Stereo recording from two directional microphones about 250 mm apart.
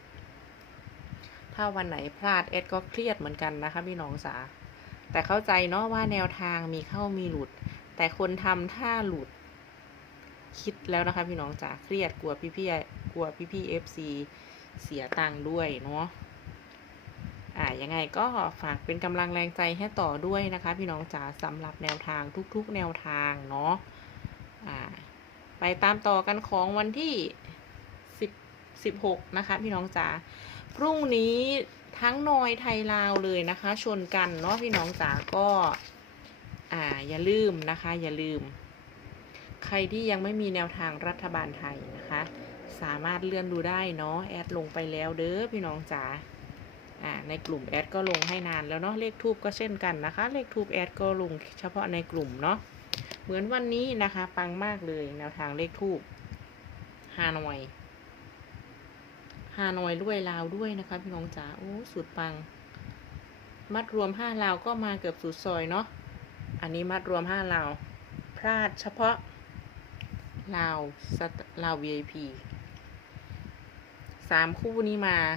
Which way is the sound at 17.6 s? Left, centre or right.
Centre.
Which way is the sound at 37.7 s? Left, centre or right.
Left.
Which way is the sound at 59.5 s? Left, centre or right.
Left.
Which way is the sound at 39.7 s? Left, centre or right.
Centre.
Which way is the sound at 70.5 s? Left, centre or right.
Left.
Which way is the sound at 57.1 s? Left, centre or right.
Left.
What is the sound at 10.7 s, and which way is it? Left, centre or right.
Speech, centre.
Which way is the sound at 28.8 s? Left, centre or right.
Left.